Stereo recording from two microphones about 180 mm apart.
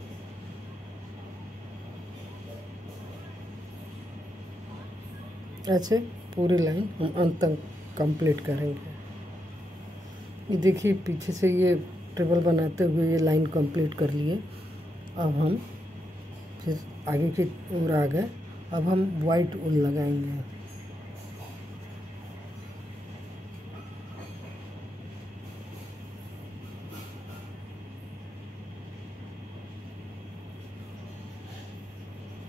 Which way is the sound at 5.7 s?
20° right (ahead or behind).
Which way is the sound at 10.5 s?
20° right (ahead or behind).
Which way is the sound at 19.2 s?
25° right (ahead or behind).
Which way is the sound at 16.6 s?
15° right (ahead or behind).